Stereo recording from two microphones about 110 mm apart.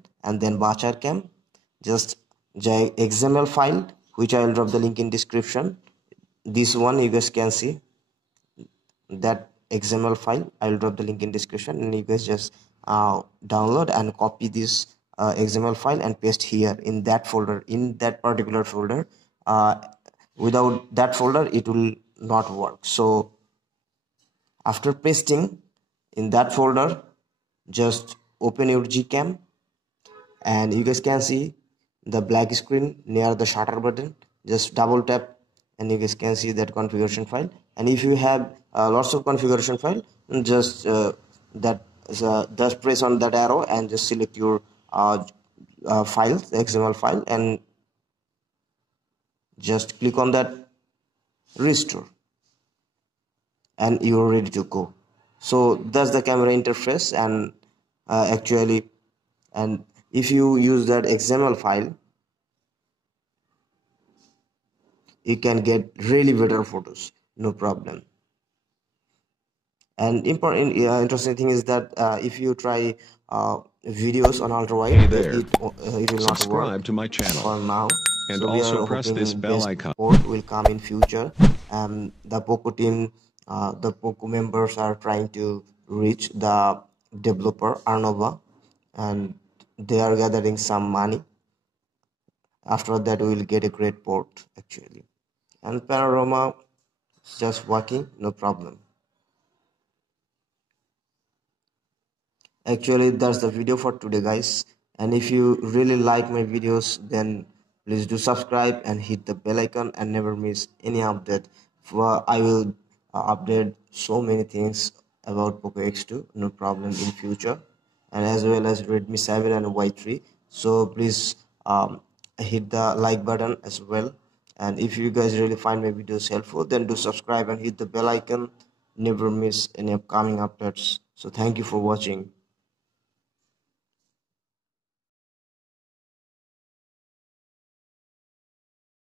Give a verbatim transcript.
and then Bacharcam. Just the X M L file, which I will drop the link in description. This one you guys can see, that X M L file I will drop the link in description, and you guys just uh, download and copy this uh, X M L file and paste here in that folder, in that particular folder. Uh, without that folder it will not work. So after pasting in that folder, just open your Gcam, and you guys can see the black screen near the shutter button. Just double tap and you guys can see that configuration file. And if you have uh, lots of configuration file, just uh, that uh, just press on that arrow and just select your uh, uh, file, the X M L file, and just click on that restore, and you are ready to go. So that's the camera interface. And uh, actually, and if you use that X M L file, you can get really better photos, no problem. And important uh, interesting thing is that uh, if you try uh, videos on ultra wide, hey there. it, uh, it will not Subscribe work to my channel for now. And so also press this bell icon. Port will come in future. Um, the Poco team, uh, the Poco members are trying to reach the developer Arnova, and they are gathering some money. After that, we will get a great port actually. And Panorama is just working, no problem. Actually, that's the video for today, guys. And if you really like my videos, then please do subscribe and hit the bell icon and never miss any update. For I will uh, update so many things about Poco X two, no problem, in future, and as well as Redmi seven and Y three. So please um, hit the like button as well. And if you guys really find my videos helpful, then do subscribe and hit the bell icon. Never miss any upcoming updates. So thank you for watching.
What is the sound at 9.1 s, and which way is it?
Speech, 40° right (ahead or behind).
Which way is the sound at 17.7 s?
35° right (ahead or behind).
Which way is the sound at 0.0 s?
40° right (ahead or behind).